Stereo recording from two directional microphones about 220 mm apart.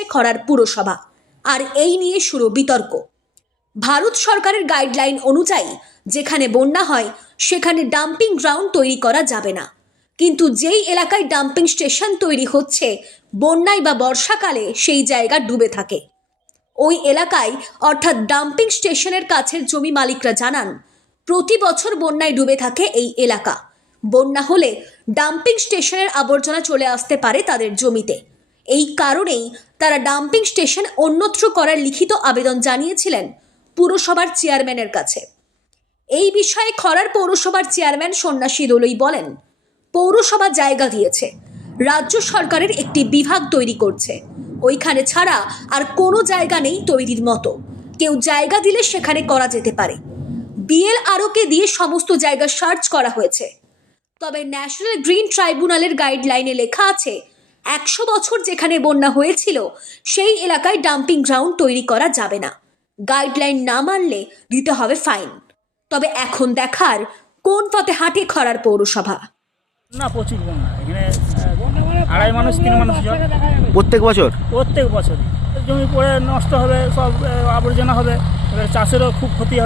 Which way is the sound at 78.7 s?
5° left (ahead or behind).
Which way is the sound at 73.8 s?
10° left (ahead or behind).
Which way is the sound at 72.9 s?
30° right (ahead or behind).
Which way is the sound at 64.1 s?
40° right (ahead or behind).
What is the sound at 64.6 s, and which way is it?
Speech, 5° left (ahead or behind).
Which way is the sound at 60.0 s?
5° left (ahead or behind).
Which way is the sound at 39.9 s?
Centre (ahead or behind).